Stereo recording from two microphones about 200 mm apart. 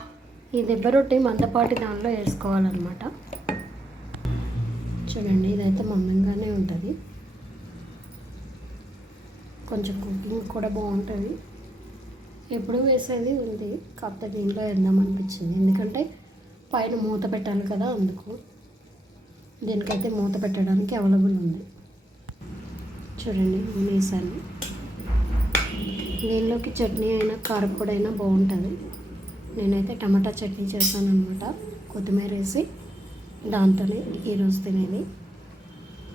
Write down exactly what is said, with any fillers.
ఈ దెబ్బ రొట్టె మందపాటి దానిలో వేసుకోవాలన్నమాట. చూడండి, ఇదైతే మందంగానే ఉంటుంది, కొంచెం కుకింగ్ కూడా బాగుంటుంది. ఎప్పుడు వేసేది ఉంది, కాకపోతే దీంట్లో వేద్దామనిపించింది, ఎందుకంటే పైన మూత పెట్టాలి కదా, అందుకు దీనికైతే మూత పెట్టడానికి అవైలబుల్ ఉంది. చూడండి, వేసాను. దీనిలోకి చట్నీ అయినా కారపొడి అయినా బాగుంటుంది. నేనైతే టమాటా చట్నీ చేస్తాను అనమాట, కొత్తిమీర వేసి, దాంతోనే ఈరోజు తినేది.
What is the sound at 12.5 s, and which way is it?
A woman's voice, 25° right (ahead or behind).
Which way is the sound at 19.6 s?
20° right (ahead or behind).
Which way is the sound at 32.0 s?
15° right (ahead or behind).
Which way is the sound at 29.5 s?
10° right (ahead or behind).